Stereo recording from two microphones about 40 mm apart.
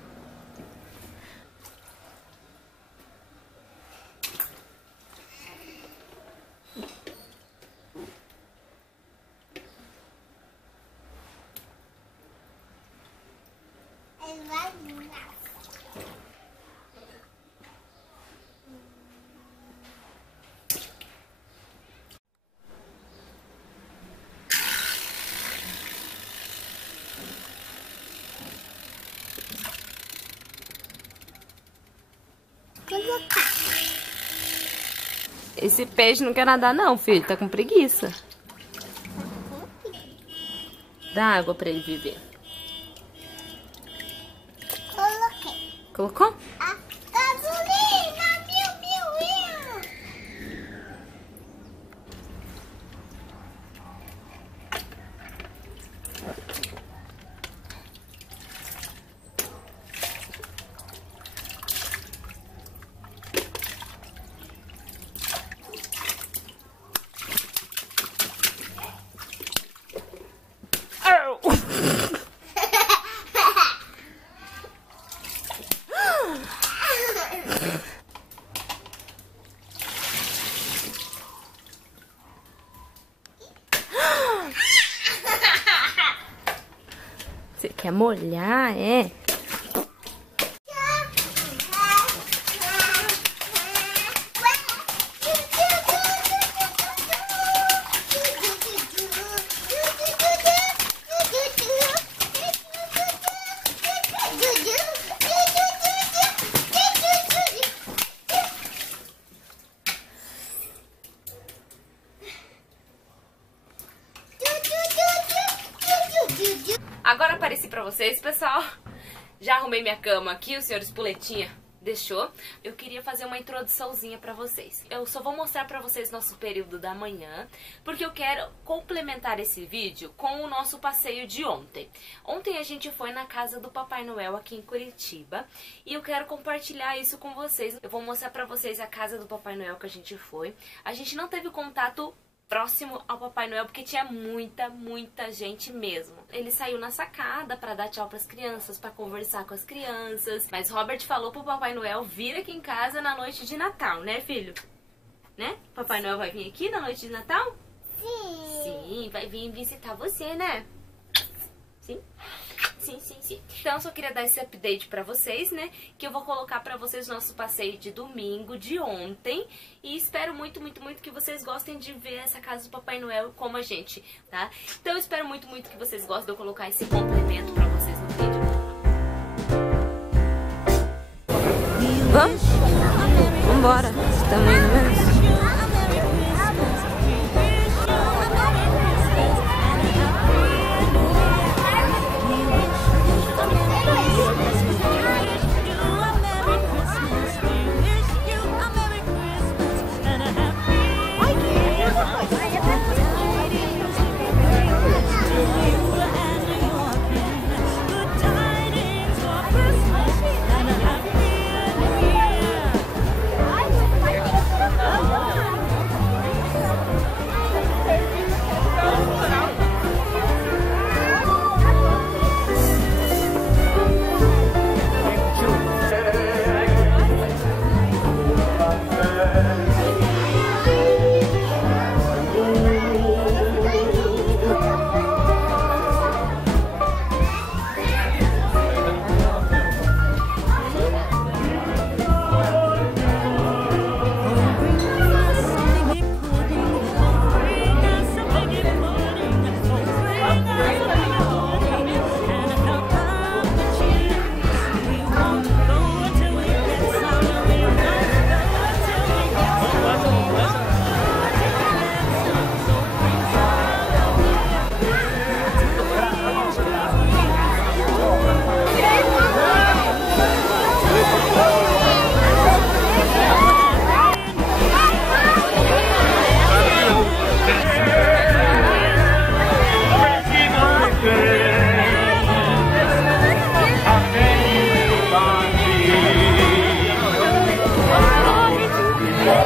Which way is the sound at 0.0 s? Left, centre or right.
Centre.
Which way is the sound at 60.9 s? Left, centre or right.
Centre.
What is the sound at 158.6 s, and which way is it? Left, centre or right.
A woman's voice, centre.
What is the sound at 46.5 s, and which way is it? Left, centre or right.
Babbling, centre.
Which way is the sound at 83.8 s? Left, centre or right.
Centre.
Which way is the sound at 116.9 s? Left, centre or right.
Centre.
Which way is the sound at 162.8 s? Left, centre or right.
Centre.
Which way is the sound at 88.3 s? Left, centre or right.
Right.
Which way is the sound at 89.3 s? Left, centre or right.
Centre.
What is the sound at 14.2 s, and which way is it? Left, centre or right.
Bathtub, centre.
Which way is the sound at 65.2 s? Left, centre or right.
Centre.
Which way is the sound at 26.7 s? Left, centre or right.
Centre.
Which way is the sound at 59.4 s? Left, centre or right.
Centre.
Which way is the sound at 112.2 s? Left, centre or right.
Centre.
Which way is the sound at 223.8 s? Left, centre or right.
Centre.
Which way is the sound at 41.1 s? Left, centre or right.
Centre.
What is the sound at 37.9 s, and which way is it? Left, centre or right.
Speech, centre.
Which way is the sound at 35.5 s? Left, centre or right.
Centre.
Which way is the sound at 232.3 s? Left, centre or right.
Centre.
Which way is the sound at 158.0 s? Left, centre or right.
Right.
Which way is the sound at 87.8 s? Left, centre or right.
Right.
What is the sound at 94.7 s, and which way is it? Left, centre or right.
Bird, centre.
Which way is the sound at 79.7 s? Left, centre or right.
Centre.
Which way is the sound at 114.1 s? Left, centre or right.
Centre.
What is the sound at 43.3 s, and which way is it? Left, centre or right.
Music, centre.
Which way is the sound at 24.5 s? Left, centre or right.
Centre.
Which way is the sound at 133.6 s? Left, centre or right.
Centre.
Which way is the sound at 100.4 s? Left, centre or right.
Centre.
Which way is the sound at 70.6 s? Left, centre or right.
Centre.